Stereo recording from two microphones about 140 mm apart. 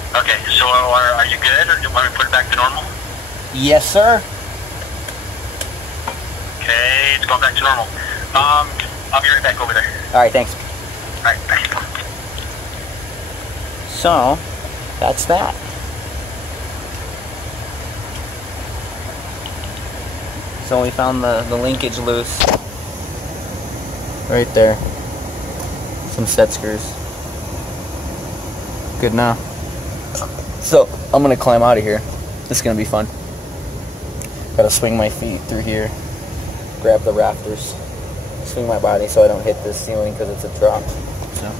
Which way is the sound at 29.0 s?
20° left (ahead or behind).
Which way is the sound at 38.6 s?
20° left (ahead or behind).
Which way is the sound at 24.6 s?
25° left (ahead or behind).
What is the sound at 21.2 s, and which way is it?
Speech, 5° right (ahead or behind).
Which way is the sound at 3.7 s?
35° right (ahead or behind).